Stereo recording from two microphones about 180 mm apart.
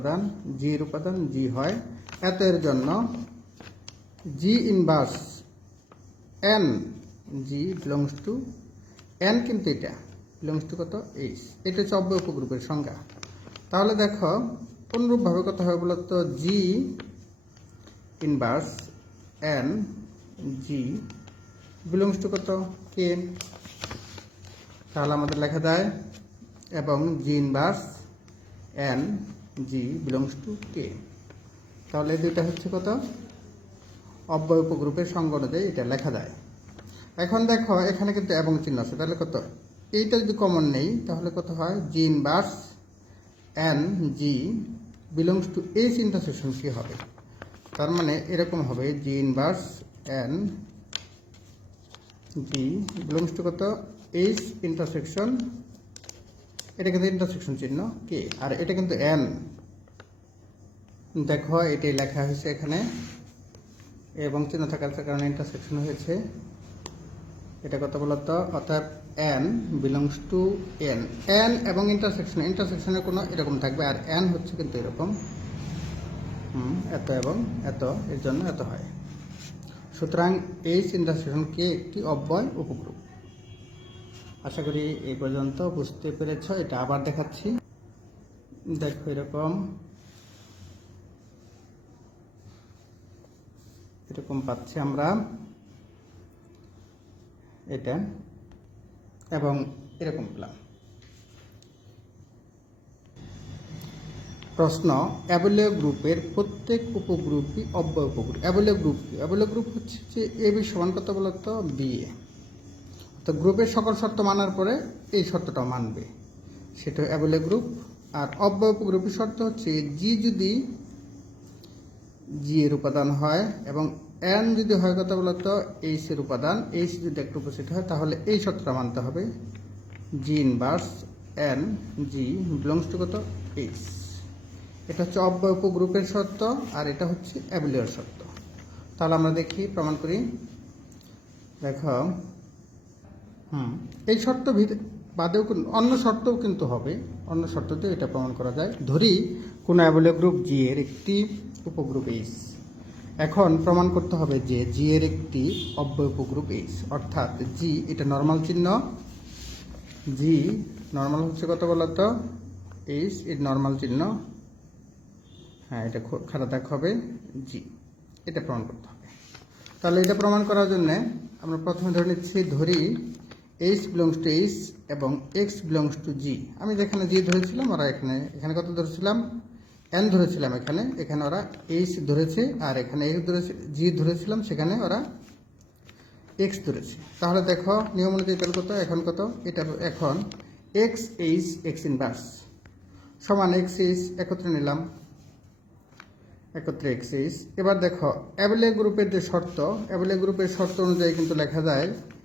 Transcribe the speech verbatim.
উপাদান জি এর উপাদান জি হয়, এত এর জন্য জি inverse N G belongs to N, কিন্তু এটা বিলংস টু কত এইচ, এটা হচ্ছে অব্যয় উপগ্রুপের সংজ্ঞা। তাহলে দেখো অনুরূপভাবে কত হবে বলতো, জি inverse N G belongs to কত কে, তাহলে আমাদের লেখা যায় এবং জি inverse N G belongs to কে। তাহলে দুইটা হচ্ছে কত অব্যয় উপগ্রুপের সংজ্ঞা অনুযায়ী এটা লেখা যায়। এখন দেখো এখানে কিন্তু এবং চিহ্ন আছে, তাহলে কত এইটা যদি কমন নেই তাহলে কত হয়, জি inverse N G belongs to H intersection কি হবে, তার মানে এরকম হবে জি inverse N G belongs to কত এইচ ইন্টারসেকশন, এটা কিন্তু ইন্টারসেকশন চিহ্ন কে, আর এটা কিন্তু এন, দেখো এটাই লেখা হয়েছে এখানে এবং চিহ্ন থাকার কারণে ইন্টারসেকশন হয়েছে, এটা কত বলতো, অর্থাৎ N belongs to N, N এবং ইন্টারসেকশন, ইন্টারসেকশনের কোনো এরকম থাকবে, আর এন হচ্ছে কিন্তু এরকম হুম এত এবং এত, এর জন্য এত হয়। সুতরাং এইচ ইন্টারসেকশন কে একটি অব্যয় উপগ্রুপ। আশা করি এই পর্যন্ত বুঝতে পেরেছ। এটা আবার দেখাচ্ছি, দেখো এরকম এরকম পাচ্ছি আমরা এটা এবং এরকম পেলাম। প্রশ্ন, অ্যাবলীয় গ্রুপের প্রত্যেক উপগ্রুপই অব্যয় উপগ্রুপ। অ্যাবলীয় গ্রুপ কি? অ্যাবলীয় গ্রুপ হচ্ছে যে এ বি সমান কত বলতো বি এ, তো গ্রুপের সকল শর্ত মানার পরে এই শর্তটাও মানবে, সেটা অ্যাবলীয় গ্রুপ। আর অব্যয় উপগ্রুপের শর্ত হচ্ছে জি যদি জি এর উপাদান হয় এবং এন যদি হয় কত বলতো এইচ এর উপাদান, এইচ যদি একটা উপস্থিত হয় তাহলে এই শর্তটা মানতে হবে, জি inverse N G belongs to কত এইচ। এটা হচ্ছে অব্যয় উপগ্রুপের শর্ত আর এটা হচ্ছে অ্যাবলীয় শর্ত। তাহলে আমরা দেখি প্রমাণ করি। দেখো হুম এই শর্ত বাদেও অন্য শর্তও কিন্তু হবে, অন্য শর্ততেও এটা প্রমাণ করা যায়। ধরি কোনো অ্যাবলীয় গ্রুপ জি এর একটি উপগ্রুপ এইচ, এখন প্রমাণ করতে হবে যে জি এর একটি অব্যয় উপগ্রুপ এইচ, অর্থাৎ জি এটা নরমাল চিহ্ন, জি নরমাল হচ্ছে কত বলতো এইচ এর নরমাল চিহ্ন, হ্যাঁ এটা খাতা দেখ হবে জি, এটা প্রমাণ করতে হবে। তাহলে এটা প্রমাণ করার জন্য আমরা প্রথমে ধরে নিচ্ছি, ধরি এইচ বিলংস টু এইচ এবং এক্স বিলংস টু জি। আমি যেখানে জি ধরেছিলাম ওরা এখানে এখানে কত ধরেছিলাম এন ধরেছিলাম, এখানে এখানে ওরা এইচ ধরেছে, আর এখানে এক্স ধরেছে জি ধরেছিলাম, সেখানে ওরা এক্স ধরেছে। তাহলে দেখো নিয়ম অনুযায়ী তাহলে কত এখন কত এটা এখন এক্স এইচ এক্স ইনভার্স সমান এক্স এইচ একত্রে নিলাম, একত্রে এক্স এইচ। এবার দেখো অ্যাবলীয় গ্রুপের যে শর্ত, অ্যাবলীয় গ্রুপের শর্ত অনুযায়ী কিন্তু লেখা যায়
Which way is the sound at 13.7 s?
20° right (ahead or behind).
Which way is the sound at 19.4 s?
15° right (ahead or behind).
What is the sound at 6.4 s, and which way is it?
Speech, 20° right (ahead or behind).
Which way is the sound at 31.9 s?
20° right (ahead or behind).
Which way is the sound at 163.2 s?
15° right (ahead or behind).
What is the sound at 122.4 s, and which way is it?
A man's voice, 20° right (ahead or behind).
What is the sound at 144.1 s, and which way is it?
A man's voice, 20° right (ahead or behind).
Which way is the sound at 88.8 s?
20° right (ahead or behind).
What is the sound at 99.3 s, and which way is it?
Speech, 20° right (ahead or behind).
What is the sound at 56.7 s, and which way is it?
Speech, 20° right (ahead or behind).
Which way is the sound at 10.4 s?
20° right (ahead or behind).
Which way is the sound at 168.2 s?
15° right (ahead or behind).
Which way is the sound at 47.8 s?
20° right (ahead or behind).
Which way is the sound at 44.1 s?
20° right (ahead or behind).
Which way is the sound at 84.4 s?
25° right (ahead or behind).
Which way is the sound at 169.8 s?
15° right (ahead or behind).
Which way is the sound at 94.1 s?
15° right (ahead or behind).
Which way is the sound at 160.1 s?
15° right (ahead or behind).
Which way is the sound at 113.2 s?
25° right (ahead or behind).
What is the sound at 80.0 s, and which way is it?
A man's voice, 20° right (ahead or behind).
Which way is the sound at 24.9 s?
15° right (ahead or behind).